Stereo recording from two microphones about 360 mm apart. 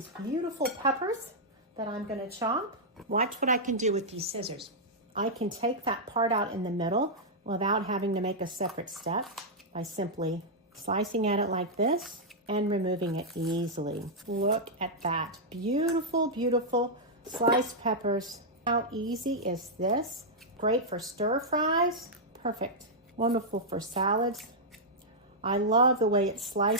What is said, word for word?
Beautiful peppers that I'm going to chop. Watch what I can do with these scissors. I can take that part out in the middle without having to make a separate step by simply slicing at it like this and removing it easily. Look at that. Beautiful, beautiful sliced peppers. How easy is this? Great for stir fries. Perfect. Wonderful for salads. I love the way it's sliced.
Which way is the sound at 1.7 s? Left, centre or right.
Centre.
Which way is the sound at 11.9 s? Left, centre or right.
Centre.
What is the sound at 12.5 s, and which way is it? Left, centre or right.
Speech, centre.